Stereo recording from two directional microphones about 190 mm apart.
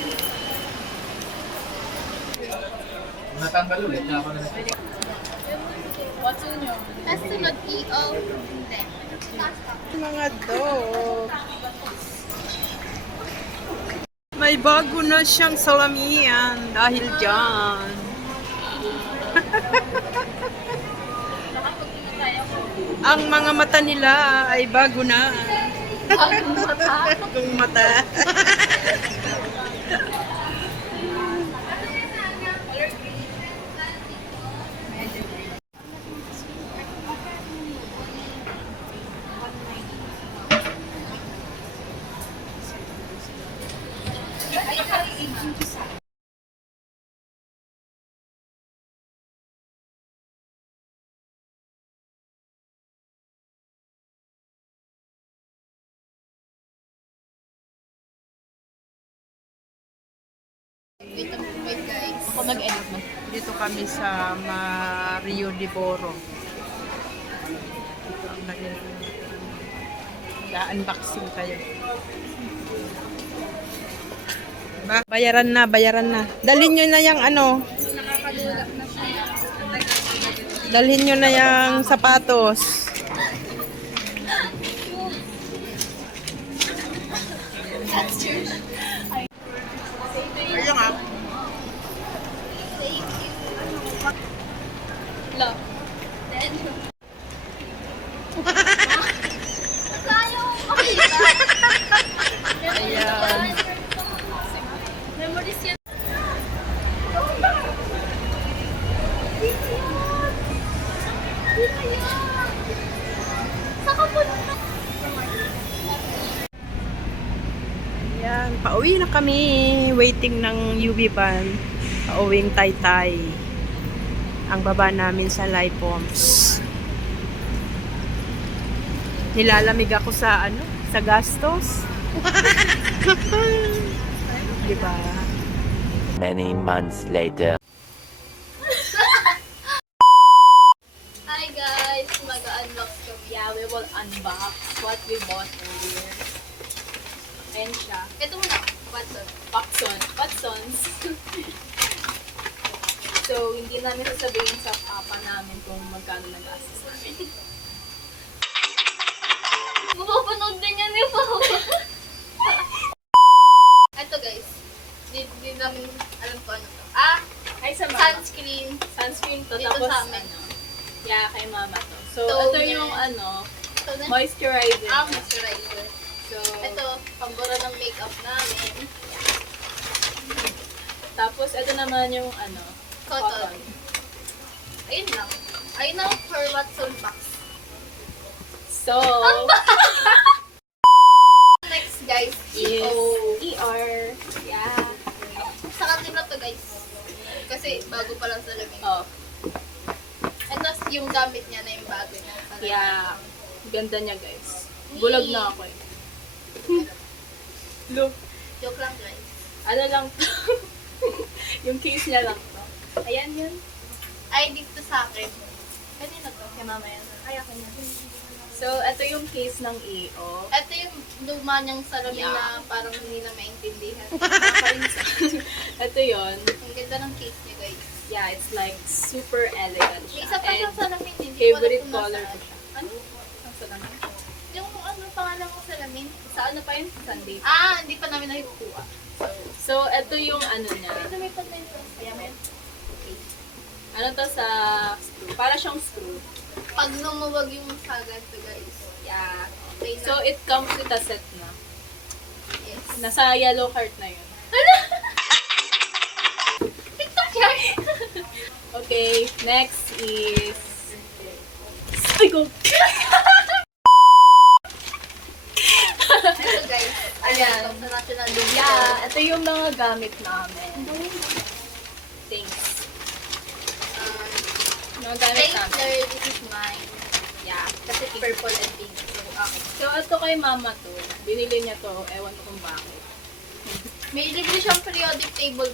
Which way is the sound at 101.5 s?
Centre (ahead or behind).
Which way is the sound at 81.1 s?
5° left (ahead or behind).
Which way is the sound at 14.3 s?
15° left (ahead or behind).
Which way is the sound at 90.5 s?
65° left (ahead or behind).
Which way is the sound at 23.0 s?
Centre (ahead or behind).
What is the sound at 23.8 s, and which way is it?
Speech, 5° right (ahead or behind).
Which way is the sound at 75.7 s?
15° right (ahead or behind).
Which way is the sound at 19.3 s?
10° left (ahead or behind).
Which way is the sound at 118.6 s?
15° right (ahead or behind).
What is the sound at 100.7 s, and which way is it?
Chatter, centre (ahead or behind).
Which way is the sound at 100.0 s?
10° left (ahead or behind).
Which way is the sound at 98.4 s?
Centre (ahead or behind).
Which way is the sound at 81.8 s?
20° right (ahead or behind).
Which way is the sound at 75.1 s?
5° left (ahead or behind).